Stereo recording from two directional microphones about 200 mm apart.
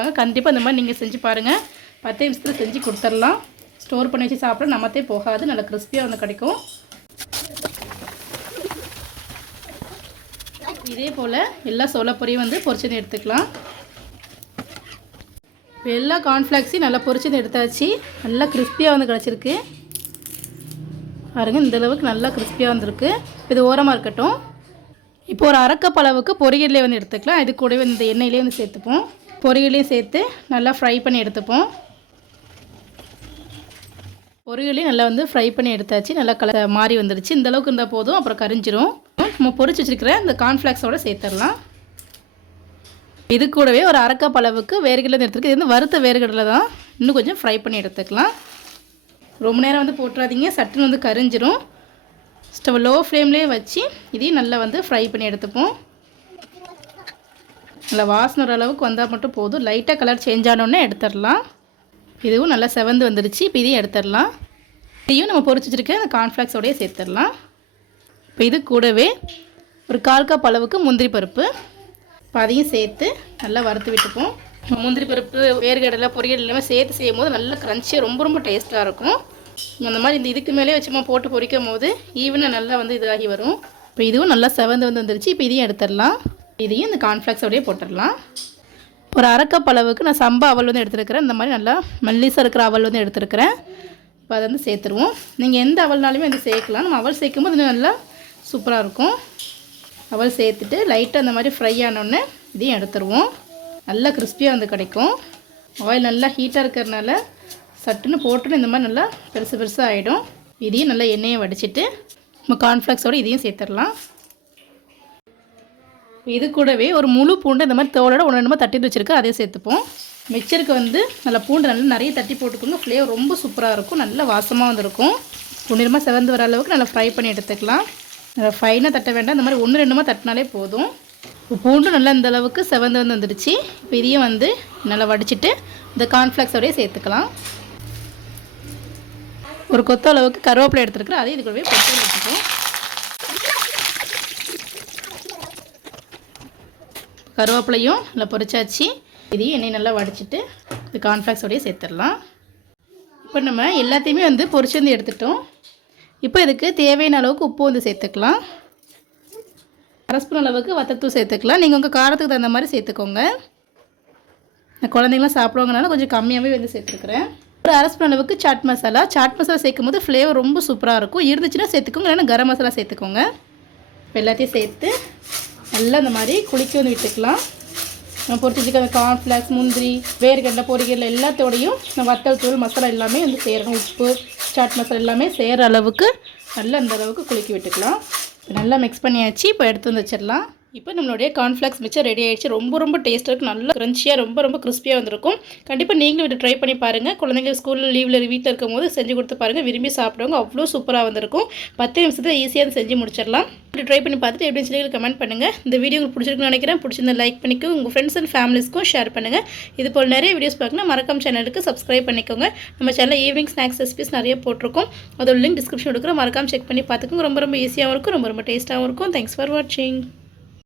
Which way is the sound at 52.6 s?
50° right (ahead or behind).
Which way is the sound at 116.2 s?
45° right (ahead or behind).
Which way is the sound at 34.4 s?
30° right (ahead or behind).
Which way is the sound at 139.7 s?
35° right (ahead or behind).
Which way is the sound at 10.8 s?
45° right (ahead or behind).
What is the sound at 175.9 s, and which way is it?
Speech, 30° right (ahead or behind).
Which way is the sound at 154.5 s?
30° right (ahead or behind).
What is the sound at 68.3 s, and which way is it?
Speech, 50° right (ahead or behind).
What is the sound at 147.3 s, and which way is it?
Speech, 50° right (ahead or behind).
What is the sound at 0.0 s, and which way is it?
Speech, 50° right (ahead or behind).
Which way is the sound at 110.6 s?
45° right (ahead or behind).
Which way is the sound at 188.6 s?
30° right (ahead or behind).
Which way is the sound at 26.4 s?
45° right (ahead or behind).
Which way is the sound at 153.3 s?
30° right (ahead or behind).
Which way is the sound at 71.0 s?
50° right (ahead or behind).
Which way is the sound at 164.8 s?
40° right (ahead or behind).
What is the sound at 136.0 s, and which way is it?
Speech, 30° right (ahead or behind).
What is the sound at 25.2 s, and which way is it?
A woman's voice, 40° right (ahead or behind).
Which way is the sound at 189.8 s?
30° right (ahead or behind).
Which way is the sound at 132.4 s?
50° right (ahead or behind).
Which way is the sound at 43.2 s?
50° right (ahead or behind).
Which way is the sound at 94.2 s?
50° right (ahead or behind).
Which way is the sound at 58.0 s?
50° right (ahead or behind).